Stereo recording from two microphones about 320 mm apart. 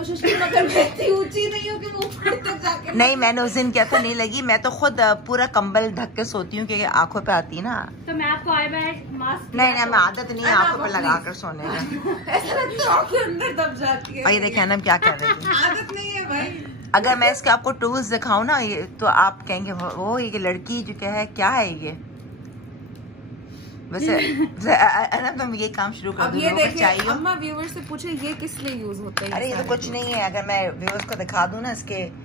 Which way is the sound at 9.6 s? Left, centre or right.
Centre.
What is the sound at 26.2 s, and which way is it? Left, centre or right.
Speech, centre.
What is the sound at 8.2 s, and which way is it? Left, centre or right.
Speech, left.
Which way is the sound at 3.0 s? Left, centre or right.
Centre.